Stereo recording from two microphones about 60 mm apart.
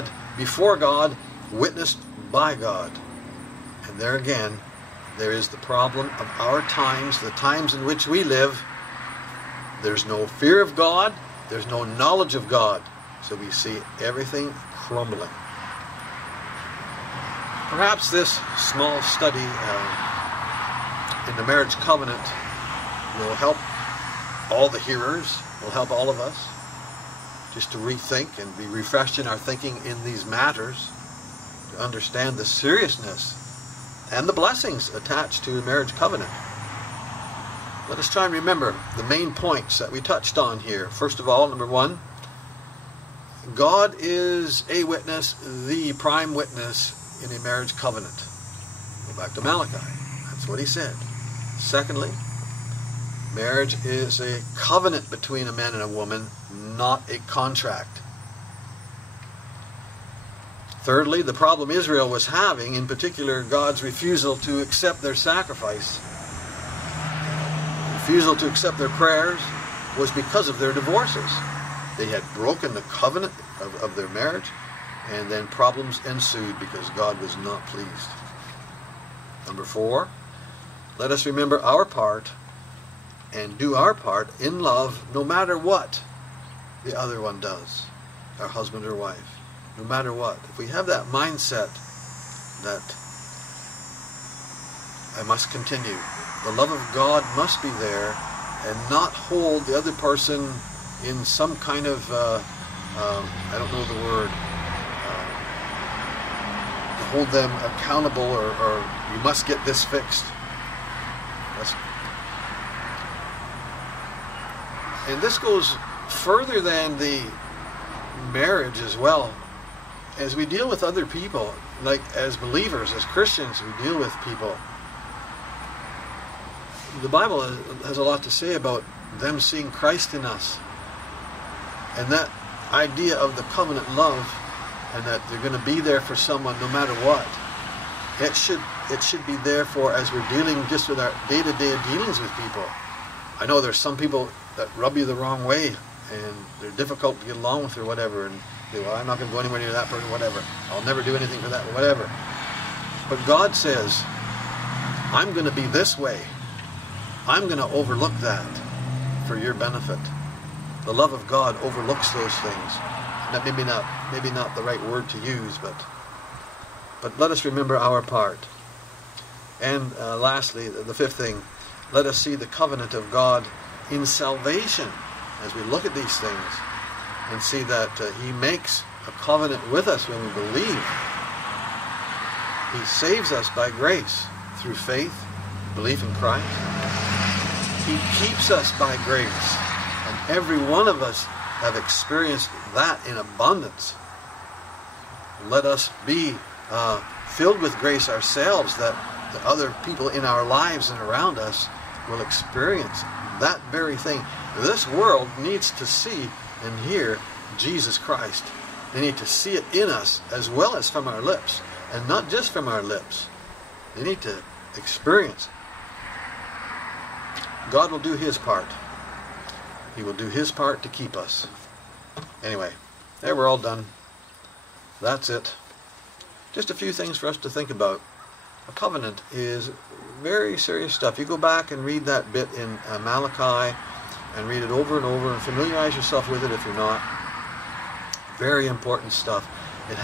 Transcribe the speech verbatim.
before God, witnessed by God. And there again, there is the problem of our times, the times in which we live. There's no fear of God, there's no knowledge of God. So we see everything crumbling. Perhaps this small study uh, in the marriage covenant will help all the hearers, will help all of us, just to rethink and be refreshed in our thinking in these matters, to understand the seriousness and the blessings attached to the marriage covenant. Let us try and remember the main points that we touched on here. First of all, number one, God is a witness, the prime witness in a marriage covenant. Go back to Malachi. That's what he said. Secondly, marriage is a covenant between a man and a woman, not a contract. Thirdly, the problem Israel was having, in particular God's refusal to accept their sacrifice, refusal to accept their prayers, was because of their divorces. They had broken the covenant of, of their marriage, and then problems ensued because God was not pleased. Number four, let us remember our part and do our part in love no matter what the other one does, our husband or wife, no matter what. If we have that mindset that I must continue, the love of God must be there, and not hold the other person in some kind of, uh, uh, I don't know the word, uh, hold them accountable, or, or you must get this fixed. That's, and this goes further than the marriage as well. As we deal with other people, like as believers, as Christians, we deal with people. The Bible has a lot to say about them seeing Christ in us. And that idea of the covenant love, and that they're going to be there for someone no matter what, it should it should be there for as we're dealing just with our day-to-day dealings with people. I know there's some people that rub you the wrong way, and they're difficult to get along with or whatever, and they, well, I'm not going to go anywhere near that person, whatever. I'll never do anything for that, whatever. But God says, I'm going to be this way. I'm going to overlook that for your benefit. The love of God overlooks those things. That maybe not, maybe not the right word to use, but but let us remember our part. And uh, lastly, the fifth thing, let us see the covenant of God in salvation as we look at these things, and see that uh, He makes a covenant with us when we believe. He saves us by grace through faith, belief in Christ. He keeps us by grace. And every one of us have experienced that in abundance. Let us be uh, filled with grace ourselves, that the other people in our lives and around us will experience that very thing. This world needs to see and hear Jesus Christ. They need to see it in us as well as from our lips, and not just from our lips. They need to experience. God will do His part. He will do His part to keep us. Anyway, there, we're all done. That's it. Just a few things for us to think about. A covenant is very serious stuff. You go back and read that bit in uh, Malachi, and read it over and over, and familiarize yourself with it if you're not. Very important stuff.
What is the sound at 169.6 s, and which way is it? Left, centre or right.
Speech, left.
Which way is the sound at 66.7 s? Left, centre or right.
Left.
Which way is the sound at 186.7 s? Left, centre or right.
Centre.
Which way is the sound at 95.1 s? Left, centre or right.
Left.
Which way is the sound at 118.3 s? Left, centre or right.
Left.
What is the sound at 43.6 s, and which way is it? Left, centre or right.
Speech, left.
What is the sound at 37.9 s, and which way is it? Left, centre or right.
Speech, left.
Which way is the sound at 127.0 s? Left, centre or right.
Left.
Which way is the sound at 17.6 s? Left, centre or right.
Left.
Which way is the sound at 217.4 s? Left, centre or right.
Left.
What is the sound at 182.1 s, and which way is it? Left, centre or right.
Vehicle, left.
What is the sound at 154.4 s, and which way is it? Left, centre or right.
Speech, left.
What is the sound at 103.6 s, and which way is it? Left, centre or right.
Vehicle, left.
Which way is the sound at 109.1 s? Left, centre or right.
Left.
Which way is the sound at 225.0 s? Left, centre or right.
Left.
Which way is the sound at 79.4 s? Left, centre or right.
Left.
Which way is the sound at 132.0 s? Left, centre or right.
Left.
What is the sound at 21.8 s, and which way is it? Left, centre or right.
Speech, left.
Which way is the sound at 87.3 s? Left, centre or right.
Left.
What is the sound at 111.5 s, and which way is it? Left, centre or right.
Speech, left.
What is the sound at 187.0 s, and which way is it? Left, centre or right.
Speech, left.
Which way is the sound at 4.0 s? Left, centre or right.
Left.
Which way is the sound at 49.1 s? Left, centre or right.
Left.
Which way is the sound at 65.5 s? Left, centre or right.
Left.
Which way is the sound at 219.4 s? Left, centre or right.
Left.